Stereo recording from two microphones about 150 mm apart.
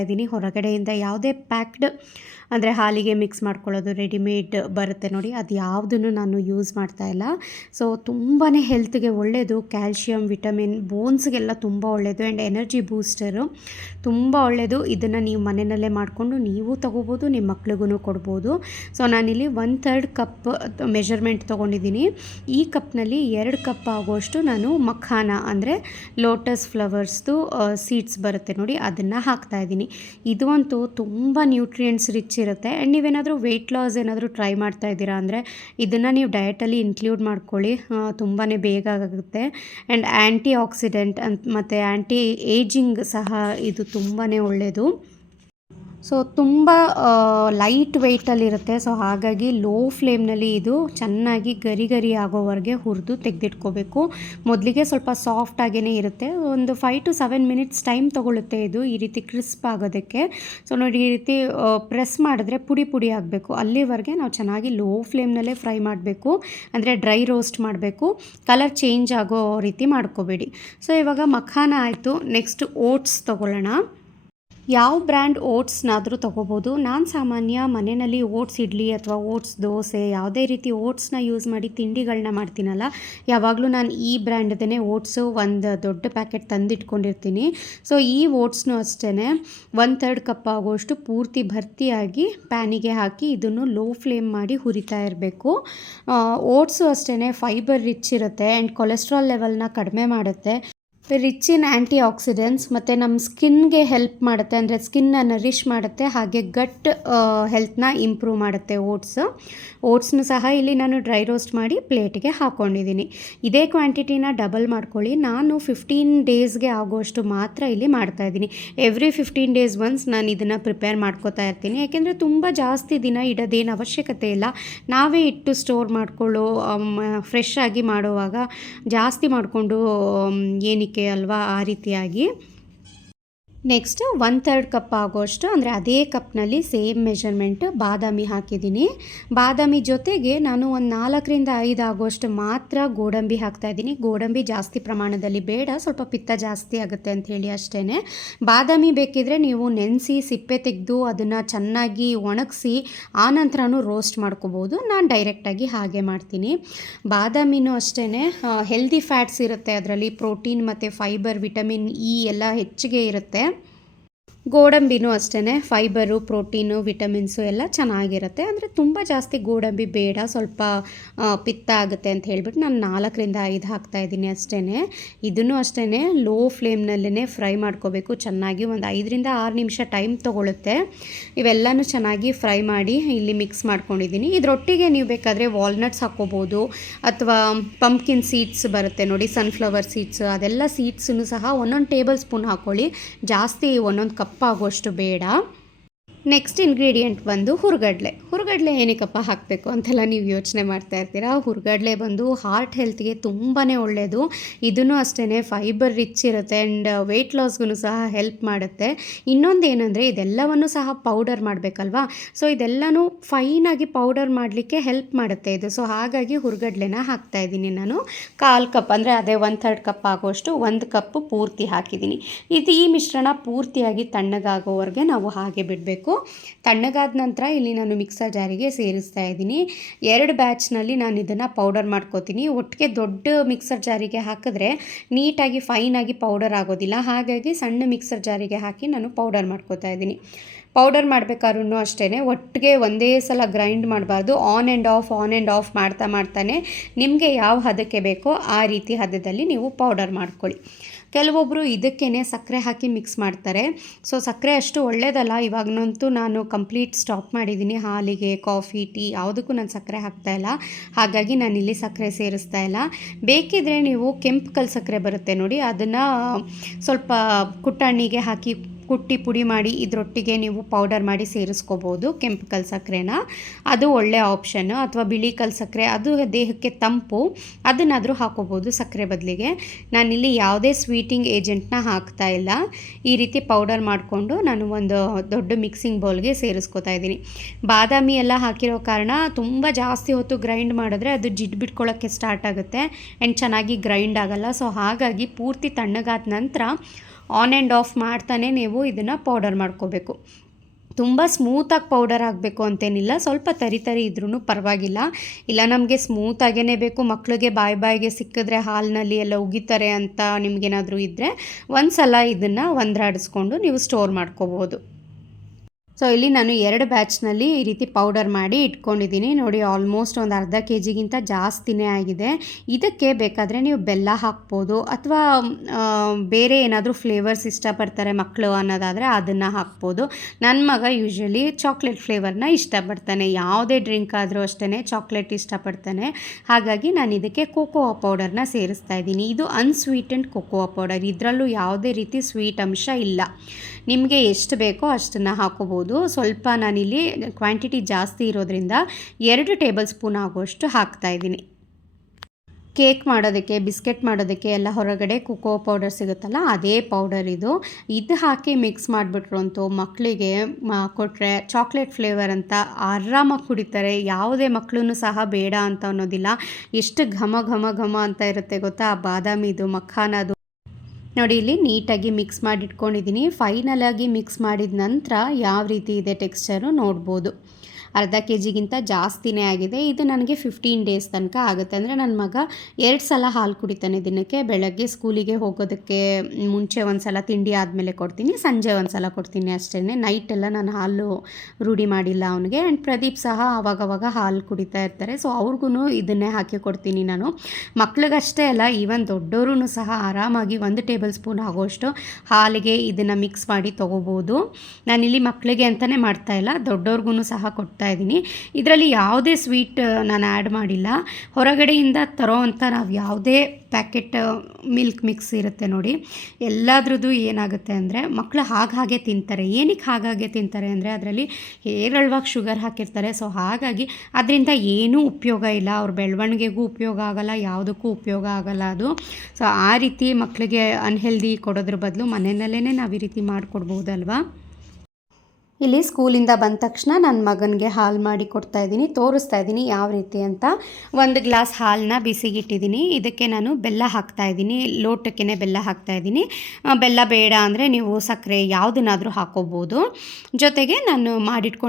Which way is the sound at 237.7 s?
20° left (ahead or behind).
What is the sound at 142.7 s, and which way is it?
A woman's voice, 15° left (ahead or behind).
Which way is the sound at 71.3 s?
15° left (ahead or behind).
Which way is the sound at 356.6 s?
20° left (ahead or behind).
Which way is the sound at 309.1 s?
15° left (ahead or behind).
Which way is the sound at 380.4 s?
25° left (ahead or behind).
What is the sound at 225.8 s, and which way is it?
A woman's voice, 25° left (ahead or behind).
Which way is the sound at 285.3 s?
15° left (ahead or behind).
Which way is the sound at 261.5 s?
15° left (ahead or behind).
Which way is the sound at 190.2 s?
20° left (ahead or behind).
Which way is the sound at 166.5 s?
20° left (ahead or behind).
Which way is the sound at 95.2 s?
25° left (ahead or behind).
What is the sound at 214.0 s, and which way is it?
A woman's voice, 15° left (ahead or behind).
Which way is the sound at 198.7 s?
30° left (ahead or behind).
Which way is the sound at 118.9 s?
10° left (ahead or behind).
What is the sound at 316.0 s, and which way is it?
A woman's voice, 20° left (ahead or behind).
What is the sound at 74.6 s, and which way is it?
A woman's voice, 25° left (ahead or behind).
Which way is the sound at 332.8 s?
10° left (ahead or behind).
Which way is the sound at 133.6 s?
20° left (ahead or behind).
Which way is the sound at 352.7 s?
20° left (ahead or behind).